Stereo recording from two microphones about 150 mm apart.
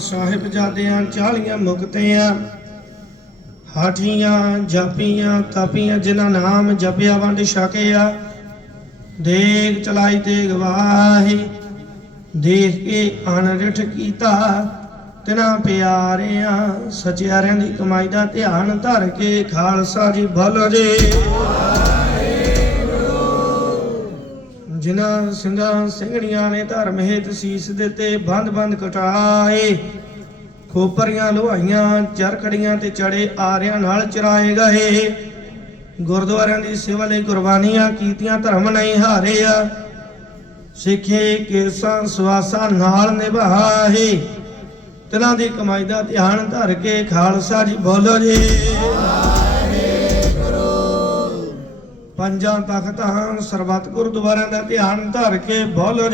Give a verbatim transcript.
ਸਾਹਿਬਜ਼ਾਦਿਆਂ ਚਾਲੀਆਂ ਮੁਕਤਿਆਂ ਹਾਠੀਆਂ ਜਾਪੀਆਂ ਤਾਪੀਆਂ ਜਿਨ੍ਹਾਂ ਨਾਮ ਜਪਿਆ ਵੰਡ ਛਕਿਆ ਦੇਖ ਚਲਾਈ ਤੇ ਗਵਾਹੀ ਦੇਖ ਕੇ ਅਣਰਿਠ ਕੀਤਾ ਤਿਨਾਂ ਪਿਆਰਿਆਂ ਸਚਿਆਰਿਆਂ ਦੀ ਕਮਾਈ ਦਾ ਧਿਆਨ ਧਰ ਕੇ ਖਾਲਸਾ ਜੀ ਬੋਲੋ ਜੀ। ਜਿਨ੍ਹਾਂ ਸਿੰਘਾਂ ਸਿੰਘਣੀਆਂ ਨੇ ਧਰਮ ਹੇਤ ਸੀਸ ਦਿੱਤੇ ਬੰਦ ਬੰਦ ਕਟਾਏ ਖੋਪਰੀਆਂ ਲੋਹਾਈਆਂ ਚਰਖੜੀਆਂ ਤੇ ਚੜੇ ਆਰਿਆਂ ਨਾਲ ਚਰਾਏ ਗਏ ਗੁਰਦੁਆਰਿਆਂ ਦੀ ਸੇਵਾ ਲਈ ਕੁਰਬਾਨੀਆਂ ਕੀਤੀਆਂ ਧਰਮ ਨਹੀਂ ਹਾਰਿਆ ਸਿੱਖੇ ਕੇਸਾਂ ਸਵਾਸਾਂ ਨਾਲ ਨਿਭਾਏ ਤਿਨਾਂ ਦੀ ਕਮਾਈ ਦਾ ਧਿਆਨ ਧਰ ਕੇ ਖਾਲਸਾ ਜੀ ਬੋਲੋ ਜੀ। ਪੰਜਾਂ ਤਖਤਾਂ ਸਰਬੱਤ ਗੁਰਦੁਆਰਿਆਂ ਦਾ ਧਿਆਨ ਧਰ ਕੇ ਬੋਲੋ।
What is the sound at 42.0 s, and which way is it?
A man's voice, 50° left (ahead or behind).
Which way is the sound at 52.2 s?
50° left (ahead or behind).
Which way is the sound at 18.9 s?
45° left (ahead or behind).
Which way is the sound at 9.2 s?
50° left (ahead or behind).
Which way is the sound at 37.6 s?
50° left (ahead or behind).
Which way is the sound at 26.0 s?
40° left (ahead or behind).